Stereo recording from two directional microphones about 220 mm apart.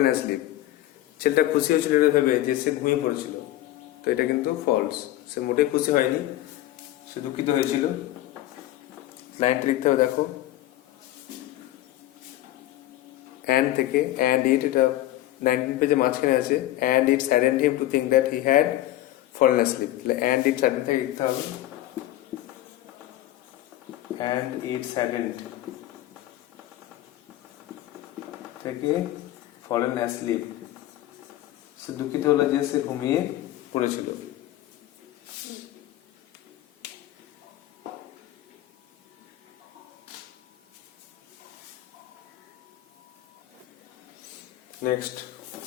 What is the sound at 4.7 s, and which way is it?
Speech, 45° left (ahead or behind).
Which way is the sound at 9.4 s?
35° left (ahead or behind).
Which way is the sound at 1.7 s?
40° left (ahead or behind).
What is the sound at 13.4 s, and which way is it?
Speech, 45° left (ahead or behind).